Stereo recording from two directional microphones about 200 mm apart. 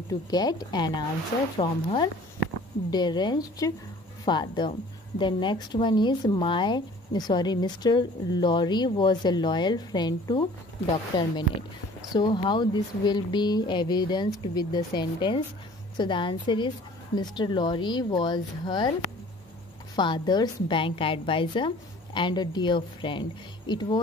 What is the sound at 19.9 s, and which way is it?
Speech, 20° left (ahead or behind).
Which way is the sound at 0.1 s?
20° left (ahead or behind).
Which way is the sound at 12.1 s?
20° left (ahead or behind).